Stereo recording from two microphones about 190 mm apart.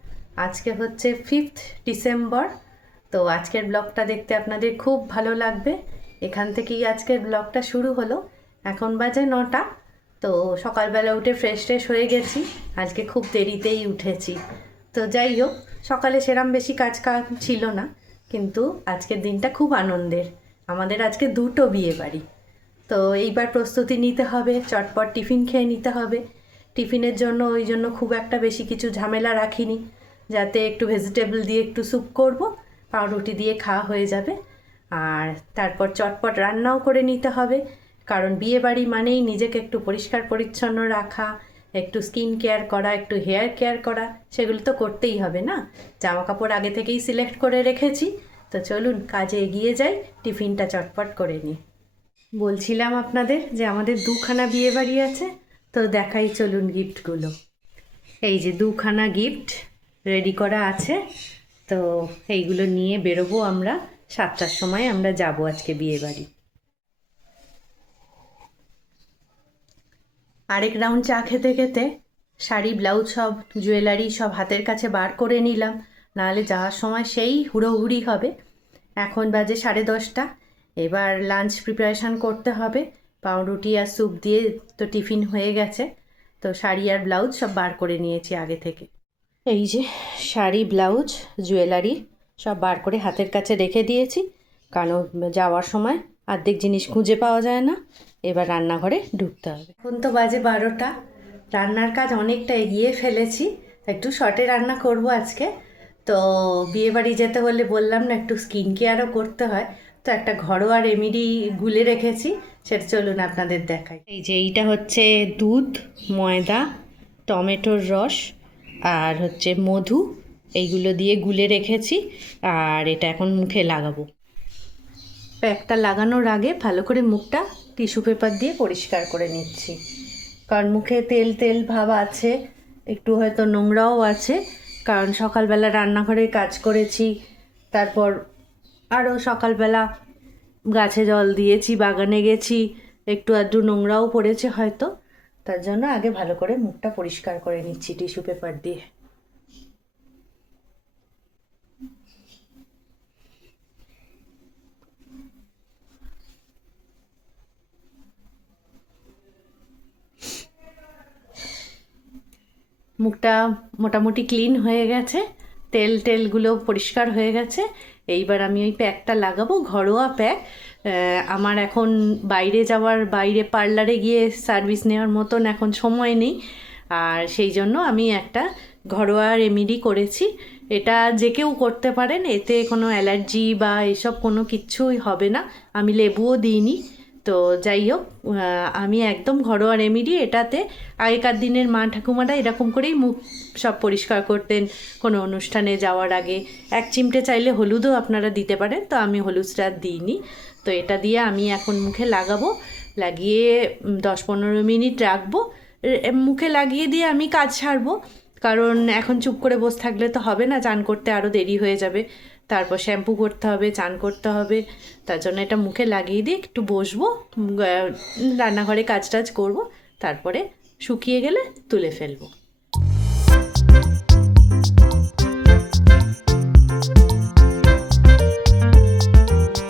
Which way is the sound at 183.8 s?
5° left (ahead or behind).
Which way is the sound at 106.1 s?
30° left (ahead or behind).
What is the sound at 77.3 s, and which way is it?
Speech, 10° left (ahead or behind).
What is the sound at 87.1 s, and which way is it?
A woman's voice, 25° left (ahead or behind).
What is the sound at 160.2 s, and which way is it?
Sneeze, centre (ahead or behind).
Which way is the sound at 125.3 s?
Centre (ahead or behind).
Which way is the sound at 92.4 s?
Centre (ahead or behind).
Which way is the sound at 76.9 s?
25° left (ahead or behind).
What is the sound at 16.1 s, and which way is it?
A woman's voice, 20° left (ahead or behind).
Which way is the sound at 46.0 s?
15° left (ahead or behind).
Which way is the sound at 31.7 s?
5° left (ahead or behind).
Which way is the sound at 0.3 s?
15° left (ahead or behind).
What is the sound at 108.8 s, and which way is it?
Speech, 15° left (ahead or behind).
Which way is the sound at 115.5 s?
5° left (ahead or behind).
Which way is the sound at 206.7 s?
Centre (ahead or behind).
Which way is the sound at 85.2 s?
20° left (ahead or behind).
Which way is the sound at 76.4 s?
10° left (ahead or behind).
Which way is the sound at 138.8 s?
Centre (ahead or behind).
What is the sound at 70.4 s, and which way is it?
A woman's voice, 15° left (ahead or behind).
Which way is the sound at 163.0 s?
5° left (ahead or behind).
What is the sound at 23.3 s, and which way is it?
Speech, 10° left (ahead or behind).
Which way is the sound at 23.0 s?
20° left (ahead or behind).